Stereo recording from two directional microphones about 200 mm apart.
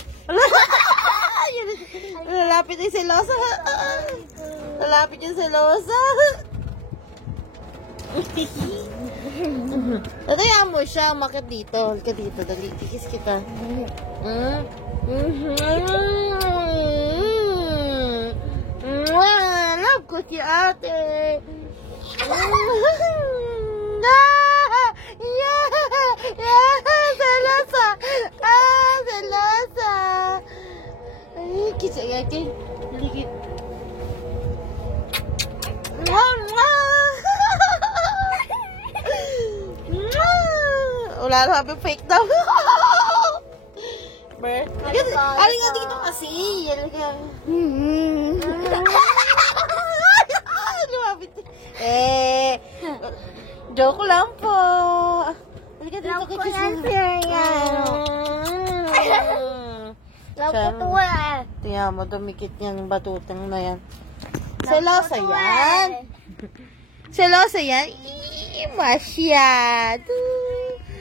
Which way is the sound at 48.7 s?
30° left (ahead or behind).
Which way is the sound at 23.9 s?
5° left (ahead or behind).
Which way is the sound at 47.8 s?
30° left (ahead or behind).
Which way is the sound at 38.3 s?
25° left (ahead or behind).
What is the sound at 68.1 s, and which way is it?
Speech, 45° right (ahead or behind).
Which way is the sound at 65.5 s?
20° left (ahead or behind).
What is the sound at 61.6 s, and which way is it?
Speech, 15° left (ahead or behind).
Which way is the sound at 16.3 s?
20° left (ahead or behind).